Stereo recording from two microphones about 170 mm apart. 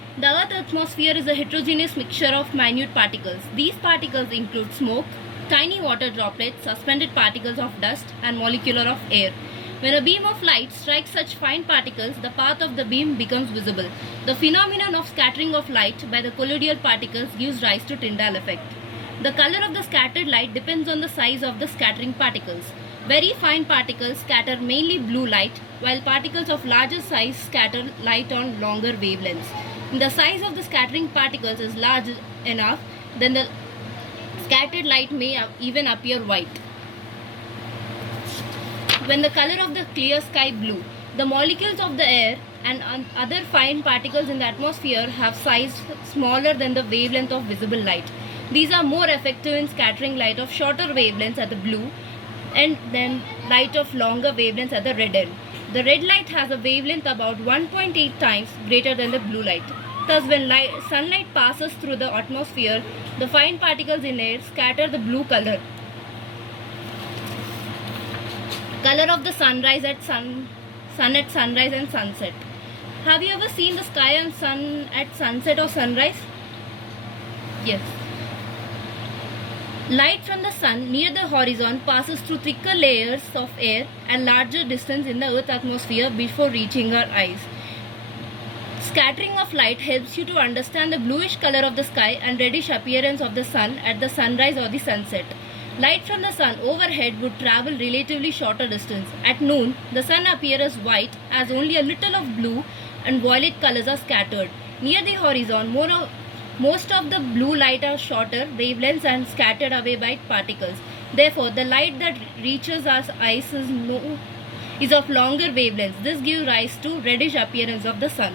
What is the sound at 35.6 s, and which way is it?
A woman's voice, 75° right (ahead or behind).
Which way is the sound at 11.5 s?
90° right.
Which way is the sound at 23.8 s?
90° right.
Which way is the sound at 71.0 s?
90° right.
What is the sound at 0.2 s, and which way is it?
A woman's voice, 90° right.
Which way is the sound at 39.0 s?
90° right.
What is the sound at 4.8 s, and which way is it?
Speech, 60° right (ahead or behind).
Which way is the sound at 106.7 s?
90° right.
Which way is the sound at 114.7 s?
90° right.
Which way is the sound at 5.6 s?
90° right.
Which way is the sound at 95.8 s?
90° right.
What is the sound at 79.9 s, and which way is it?
A woman's voice, 90° right.